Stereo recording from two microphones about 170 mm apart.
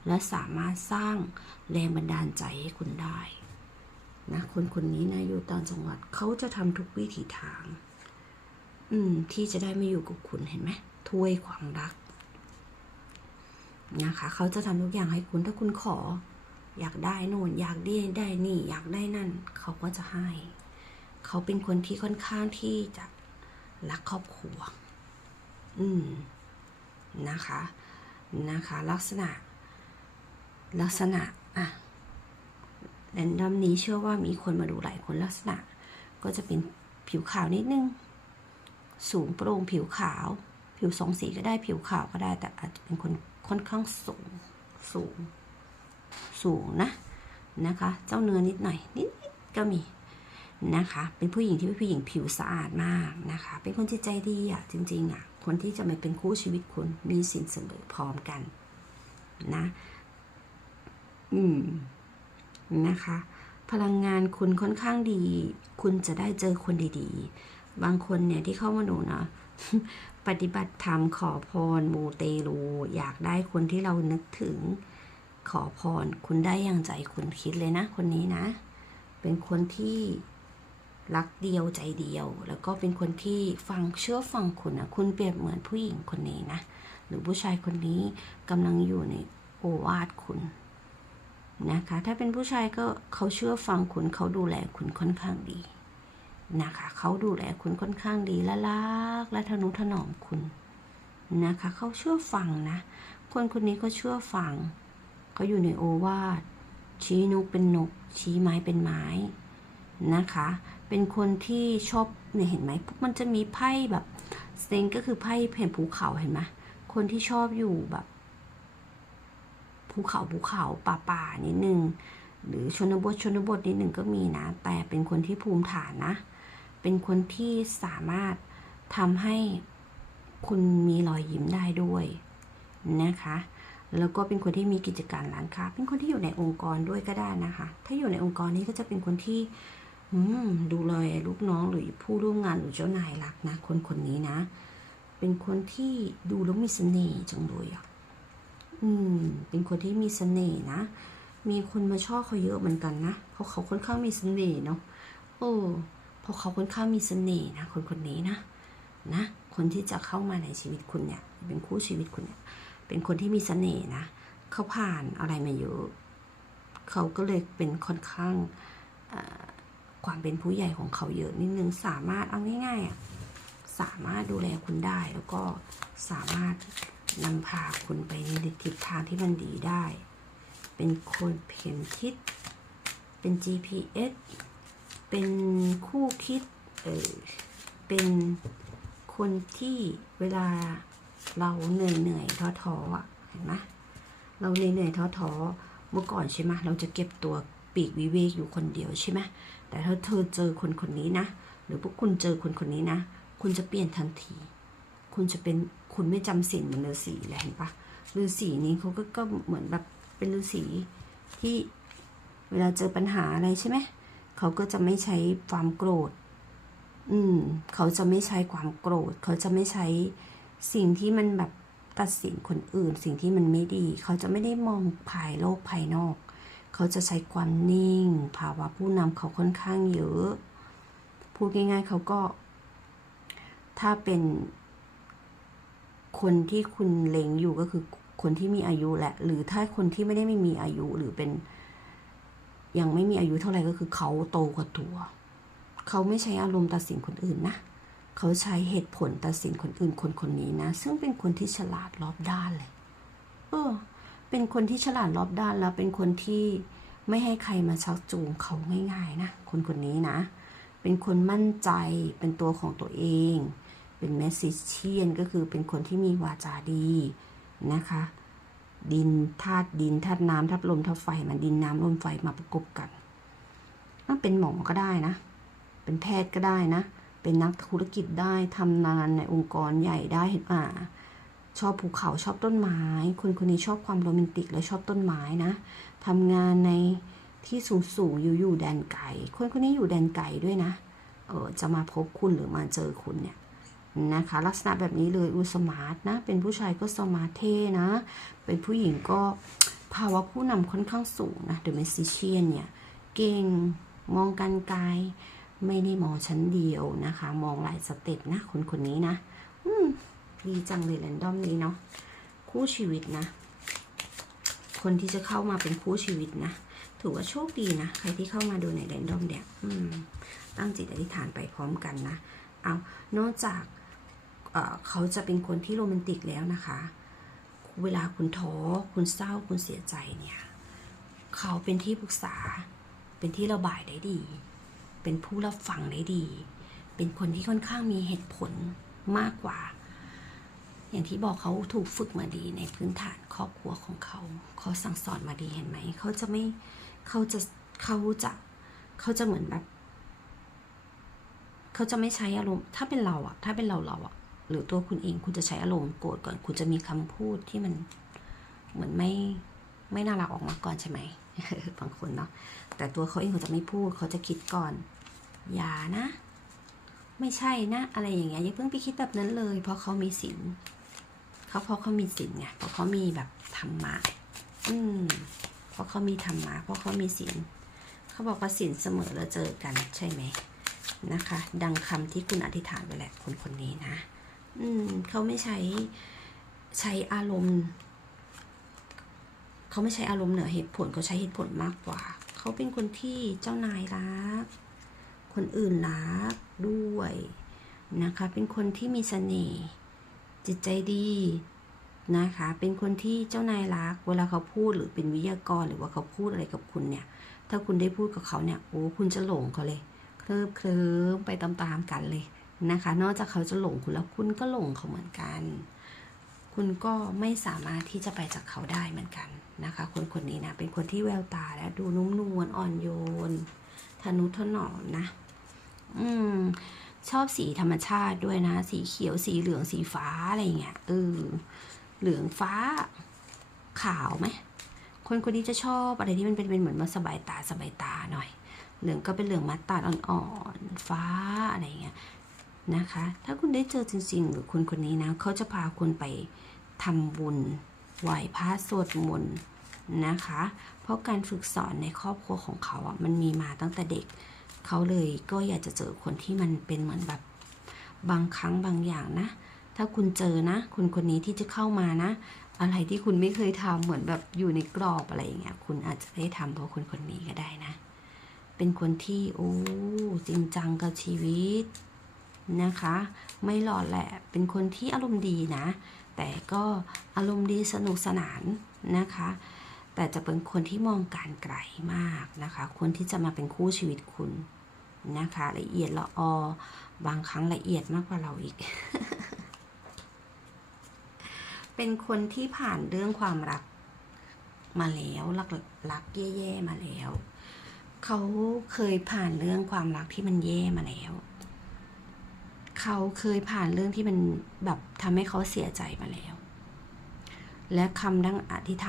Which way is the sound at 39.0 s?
5° right (ahead or behind).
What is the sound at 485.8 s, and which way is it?
Speech, centre (ahead or behind).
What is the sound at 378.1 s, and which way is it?
Speech, 5° right (ahead or behind).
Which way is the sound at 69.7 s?
Centre (ahead or behind).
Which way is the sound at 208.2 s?
15° right (ahead or behind).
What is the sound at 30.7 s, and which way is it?
Speech, centre (ahead or behind).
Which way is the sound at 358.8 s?
5° left (ahead or behind).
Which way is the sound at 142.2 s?
5° right (ahead or behind).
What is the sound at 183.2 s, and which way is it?
Speech, 10° right (ahead or behind).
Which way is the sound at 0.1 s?
5° right (ahead or behind).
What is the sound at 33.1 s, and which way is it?
Speech, 5° left (ahead or behind).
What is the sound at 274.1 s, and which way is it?
Speech, 20° right (ahead or behind).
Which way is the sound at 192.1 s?
10° right (ahead or behind).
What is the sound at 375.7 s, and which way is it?
Speech, 5° right (ahead or behind).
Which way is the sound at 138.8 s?
15° right (ahead or behind).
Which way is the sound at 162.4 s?
5° right (ahead or behind).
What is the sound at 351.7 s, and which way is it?
A woman's voice, 5° left (ahead or behind).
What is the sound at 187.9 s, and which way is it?
Speech, 5° right (ahead or behind).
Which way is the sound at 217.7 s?
15° right (ahead or behind).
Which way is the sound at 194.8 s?
15° right (ahead or behind).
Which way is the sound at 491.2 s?
10° right (ahead or behind).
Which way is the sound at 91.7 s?
10° right (ahead or behind).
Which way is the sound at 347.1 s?
10° left (ahead or behind).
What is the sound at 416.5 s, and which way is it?
Speech, 10° left (ahead or behind).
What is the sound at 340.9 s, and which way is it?
Speech, 5° right (ahead or behind).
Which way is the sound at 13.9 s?
10° right (ahead or behind).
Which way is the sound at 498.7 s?
5° right (ahead or behind).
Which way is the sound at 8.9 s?
5° right (ahead or behind).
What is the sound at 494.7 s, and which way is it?
A woman's voice, 5° right (ahead or behind).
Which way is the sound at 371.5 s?
10° left (ahead or behind).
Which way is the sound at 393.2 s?
5° left (ahead or behind).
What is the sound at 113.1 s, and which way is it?
Speech, centre (ahead or behind).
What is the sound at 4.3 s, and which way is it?
A woman's voice, 20° right (ahead or behind).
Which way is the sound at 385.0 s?
10° right (ahead or behind).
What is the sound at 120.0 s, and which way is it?
Speech, 10° right (ahead or behind).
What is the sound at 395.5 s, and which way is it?
Speech, 20° left (ahead or behind).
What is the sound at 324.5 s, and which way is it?
Speech, 15° right (ahead or behind).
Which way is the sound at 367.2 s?
10° left (ahead or behind).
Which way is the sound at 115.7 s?
10° right (ahead or behind).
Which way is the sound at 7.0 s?
Centre (ahead or behind).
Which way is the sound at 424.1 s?
5° right (ahead or behind).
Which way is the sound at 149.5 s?
20° right (ahead or behind).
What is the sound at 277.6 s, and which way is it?
Speech, 20° right (ahead or behind).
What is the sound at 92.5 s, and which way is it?
Speech, 10° right (ahead or behind).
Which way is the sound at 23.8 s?
Centre (ahead or behind).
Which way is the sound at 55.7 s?
20° right (ahead or behind).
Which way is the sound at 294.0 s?
15° right (ahead or behind).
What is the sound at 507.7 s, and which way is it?
Speech, centre (ahead or behind).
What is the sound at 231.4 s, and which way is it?
Speech, 15° right (ahead or behind).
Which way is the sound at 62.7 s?
5° right (ahead or behind).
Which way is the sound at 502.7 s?
Centre (ahead or behind).